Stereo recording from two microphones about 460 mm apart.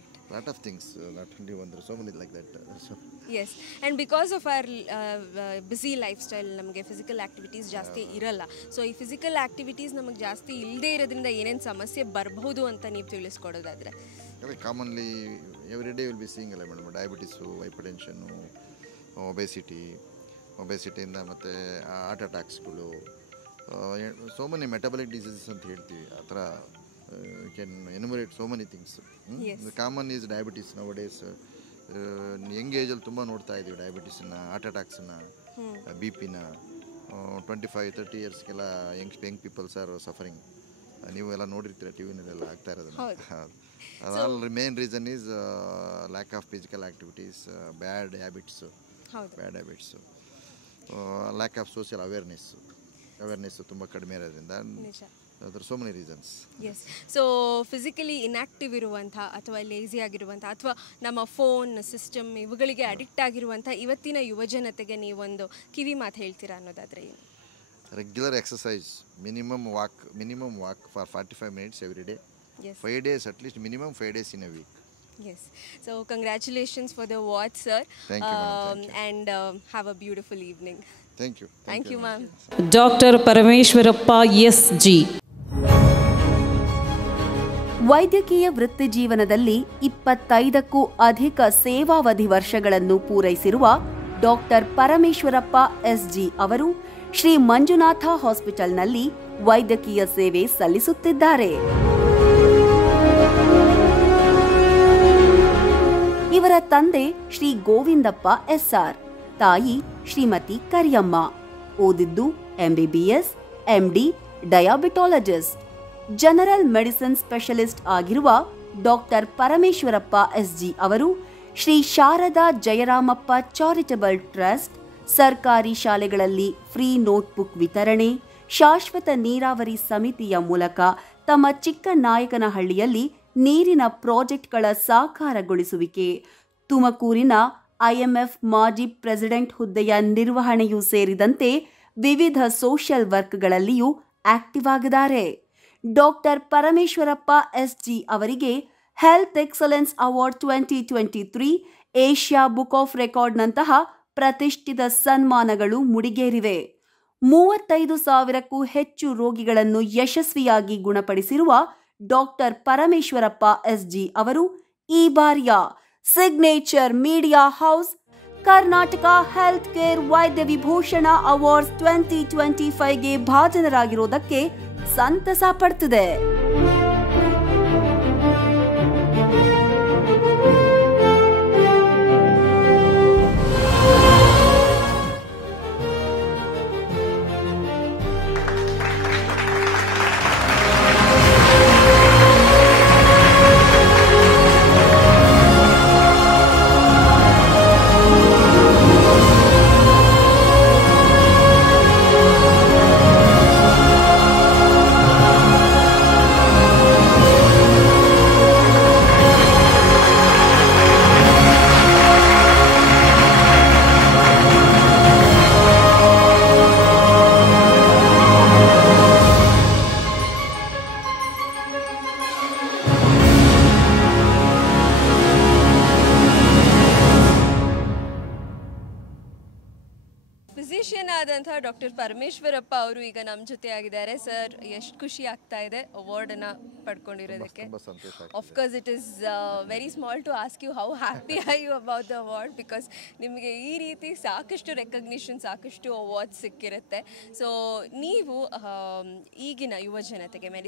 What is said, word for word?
lot of things, uh, not only one, there are so many like that. Uh, so. Yes, and because of our uh, uh, busy lifestyle, namage physical activities jaasti iralla. So ee physical activities namage jaasti illde irodrinda enen samasye barabodu anta neevu tiliskododadre. Commonly every day you will be seeing alla madam diabetes, hypertension, obesity, obesity inda matte heart attacks gulu, so many metabolic diseases anta heltivi. Athara you can enumerate so many things. Hmm? Yes. The common is diabetes nowadays. Uh, young age alli tumba nodta idivi diabetes na, heart attacks na, hmm. uh, B P na, uh, twenty-five thirty years kela young young people are suffering. ನೀವು ಎಲ್ಲ ನೋಡಿರ್ತೀರ T ವಿನಲ್ಲೆಲ್ಲ ಆಗ್ತಾ ಇರೋದನ್ನ. ಅದall main reason is uh, lack of physical activities, uh, bad habits, bad habits, uh, lack of social awareness. Awareness ತುಂಬ ಕಡಿಮೆ ಇರೋದ್ರಿಂದ. There are so many reasons. Yes. So physically inactive ಇರುವಂತ ಅಥವಾ ಲೇಜಿ ಆಗಿರುವಂತ ಅಥವಾ ನಮ್ಮ ಫೋನ್ ಸಿಸ್ಟಮ್ ಇವುಗಳಿಗೆ addict ಆಗಿರುವಂತ ಇವತ್ತಿನ ಯುವಜನತೆಗೆ ನೀವು ಒಂದು ಕಿವಿ ಮಾತು ಹೇಳ್ತೀರಾ ಅನ್ನೋದಾದ್ರೆ ಏನು? Regular exercise, minimum walk, minimum walk for forty-five minutes every day. Yes. Five days at least, minimum five days in a week. Yes. So congratulations for the award, sir. Thank you, um, Thank you. And uh, have a beautiful evening. Thank you. Thank, Thank you, you ma'am. Doctor Parameshwarappa S G. ವೈದ್ಯಕೀಯ ವೃತ್ತಿ ಜೀವನದಲ್ಲಿ ಇಪ್ಪತ್ತೈದಕ್ಕೂ ಅಧಿಕ ಸೇವಾವಧಿ ವರ್ಷಗಳನ್ನು ಪೂರೈಸಿರುವ doctor Parameshwarappa S G ಅವರು ಶ್ರೀ ಮಂಜುನಾಥ ಹಾಸ್ಪಿಟಲ್ನಲ್ಲಿ ವೈದ್ಯಕೀಯ ಸೇವೆ ಸಲ್ಲಿಸುತ್ತಿದ್ದಾರೆ. ಇವರ ತಂದೆ ಶ್ರೀ ಗೋವಿಂದಪ್ಪ ಎಸ್ ಆರ್, ತಾಯಿ ಶ್ರೀಮತಿ ಕರಿಯಮ್ಮ. ಓದಿದ್ದು MBBS, MD, diabetologist. General medicine specialist ಆಗಿರುವ ಡಾಕ್ಟರ್ ಪರಮೇಶ್ವರಪ್ಪ ಎಸ್ ಜಿ ಅವರು ಶ್ರೀ ಶಾರದಾ ಜಯರಾಮಪ್ಪ ಚಾರಿಟಬಲ್ ಟ್ರಸ್ಟ್, ಸರ್ಕಾರಿ ಶಾಲೆಗಳಲ್ಲಿ ಫ್ರೀ ನೋಟ್ಬುಕ್ ವಿತರಣೆ, ಶಾಶ್ವತ ನೀರಾವರಿ ಸಮಿತಿಯ ಮೂಲಕ ತಮ್ಮ ಚಿಕ್ಕನಾಯಕನಹಳ್ಳಿಯಲ್ಲಿ ನೀರಿನ ಪ್ರಾಜೆಕ್ಟ್ಗಳ ಸಾಕಾರಗೊಳಿಸುವಿಕೆ, ತುಮಕೂರಿನ ಐಎಂಎಫ್ ಮಾಜಿ ಪ್ರೆಸಿಡೆಂಟ್ ಹುದ್ದೆಯ ನಿರ್ವಹಣೆಯೂ ಸೇರಿದಂತೆ ವಿವಿಧ ಸೋಷಿಯಲ್ ವರ್ಕ್ಗಳಲ್ಲಿಯೂ ಆಕ್ಟಿವ್ ಆಗಿದ್ದಾರೆ. ಡಾಕ್ಟರ್ ಪರಮೇಶ್ವರಪ್ಪ ಎಸ್ ಜಿ ಅವರಿಗೆ health excellence award twenty twenty three, Asia book of ರೆಕಾರ್ಡ್ನಂತಹ ಪ್ರತಿಷ್ಠಿತ ಸನ್ಮಾನಗಳು ಮುಡಿಗೇರಿವೆ. ಮೂವತ್ತೈದು ಸಾವಿರಕ್ಕೂ ಹೆಚ್ಚು ರೋಗಿಗಳನ್ನು ಯಶಸ್ವಿಯಾಗಿ ಗುಣಪಡಿಸಿರುವ ಡಾಕ್ಟರ್ ಪರಮೇಶ್ವರಪ್ಪ ಎಸ್ ಜಿ ಅವರು ಈ ಬಾರಿಯ signature media house Karnataka health care ವೈದ್ಯ ವಿಭೂಷಣ ಅವಾರ್ಡ್ಸ್ ಟ್ವೆಂಟಿ ಟ್ವೆಂಟಿ ಫೈವ್ಗೆ ಭಾಜನರಾಗಿರೋದಕ್ಕೆ ಸಂತಸ ಪಡ್ತಿದೆ. ಡಾಕ್ಟರ್ ಪರಮೇಶ್ವರಪ್ಪ ಅವರು ಈಗ ನಮ್ಮ ಜೊತೆ ಆಗಿದ್ದಾರೆ. ಸರ್, ಎಷ್ಟು ಖುಷಿ ಆಗ್ತಾ ಇದೆ ಅವಾರ್ಡ್ ಅನ್ನ ಪಡ್ಕೊಂಡಿರೋದಕ್ಕೆ? Of course it is very small to ask you how happy are you about the award, because ನಿಮಗೆ ಈ ರೀತಿ ಸಾಕಷ್ಟು ರೆಕಗ್ನಿಷನ್, ಸಾಕಷ್ಟು ಅವಾರ್ಡ್ಸ್ ಸಿಕ್ಕಿರುತ್ತೆ. ಸೊ ನೀವು ಈಗಿನ ಯುವ ಜನತೆಗೆ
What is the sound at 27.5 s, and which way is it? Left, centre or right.
Speech, right.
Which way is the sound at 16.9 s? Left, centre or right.
Right.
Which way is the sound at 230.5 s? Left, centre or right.
Left.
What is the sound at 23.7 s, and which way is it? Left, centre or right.
Speech, right.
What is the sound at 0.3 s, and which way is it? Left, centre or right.
Speech, right.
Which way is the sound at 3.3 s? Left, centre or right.
Left.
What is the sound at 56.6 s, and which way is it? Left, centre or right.
A woman's voice, left.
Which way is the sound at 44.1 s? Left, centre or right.
Right.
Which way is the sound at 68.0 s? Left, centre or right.
Right.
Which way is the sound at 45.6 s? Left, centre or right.
Right.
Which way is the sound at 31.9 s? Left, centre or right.
Right.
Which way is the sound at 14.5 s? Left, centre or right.
Right.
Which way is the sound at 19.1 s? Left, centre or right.
Right.